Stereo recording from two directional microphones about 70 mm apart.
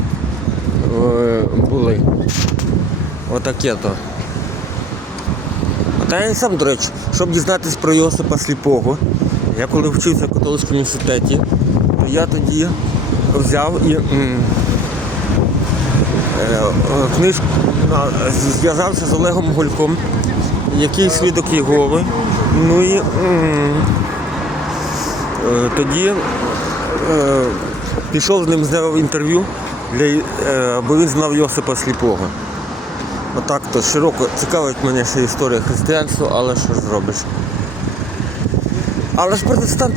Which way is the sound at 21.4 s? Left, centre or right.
Right.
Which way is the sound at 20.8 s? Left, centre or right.
Right.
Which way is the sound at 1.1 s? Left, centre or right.
Right.